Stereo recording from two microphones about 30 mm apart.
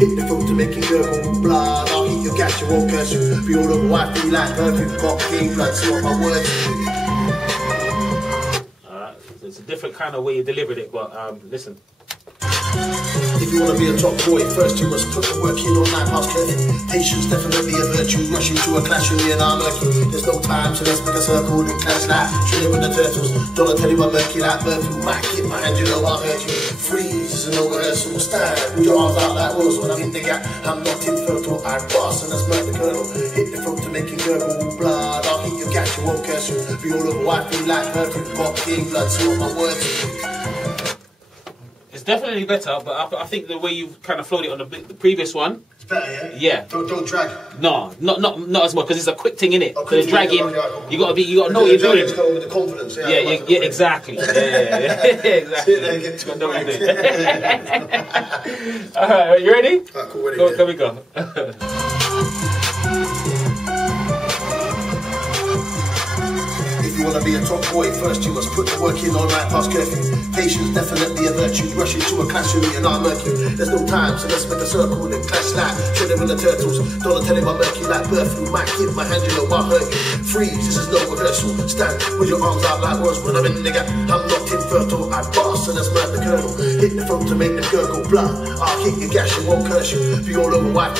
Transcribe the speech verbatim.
The fruit to make you circle blood. I'll hit you, catch you, won't curse you. Be all over white, feel like perfume, cock, king, blood, swap my words. Alright, it's a different kind of way you delivered it, but um, listen. If you want to be a top boy, first you must put the work in all night past curfew. Patience definitely a virtue. Rushing to a clash with me and I'm murky. There's no time, so let's make a circle and clash like chilling with the turtles. Don't tell you I'm murky like Murphy. Might get my hand, you know I'll hurt you. Freeze is an rehearsal. Stand with your arms out like wolves when I'm in the gap. I'm not infertile, I pass and I smirk the kernel. Hit the throat to make you gurgle blood. I'll hit you, catch you, won't curse you. Be all over white, feel like Murphy. Cock, king, blood, swap my words. It's definitely better, but I, I think the way you kind of flowed it on the, the previous one. It's better, yeah. Yeah. Don't don't drag. No, not not not as much because it's a quick thing in it. So the dragging, you gotta be, you gotta know what you're doing. It's coming with the confidence. Yeah, yeah, yeah, yeah exactly. Yeah, yeah, yeah, exactly. You gotta know what you're doing. All right, you ready? All right, cool, ready. Go, yeah. Can we go? If you want to be a top boy, first you must put the work in all night past curfew. Patience definitely a virtue. Rushing to a clash with me and I'm murky. There's no time, so let's make a circle and clash like chilling with the turtles. Don't tell him I'm murky like perfume. Might hit my hand, you know I'll hurt you. Freeze, this is no rehearsal. Stand with your arms out like words when I'm in the gap. I'm not infertile, I pass and let's murk the kernel. Hit the throat to make the gurgle blood. I'll hit you, gash you, won't curse you. Be all over white.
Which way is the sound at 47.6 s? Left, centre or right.
Centre.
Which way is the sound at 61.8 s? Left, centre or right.
Centre.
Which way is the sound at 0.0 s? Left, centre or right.
Centre.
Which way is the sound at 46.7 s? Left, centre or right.
Centre.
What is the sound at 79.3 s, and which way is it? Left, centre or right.
Music, centre.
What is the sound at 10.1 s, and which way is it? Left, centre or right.
Speech, centre.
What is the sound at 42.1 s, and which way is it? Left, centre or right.
Music, centre.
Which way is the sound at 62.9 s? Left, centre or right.
Centre.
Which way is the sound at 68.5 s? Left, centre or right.
Centre.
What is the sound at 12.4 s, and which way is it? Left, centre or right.
Music, centre.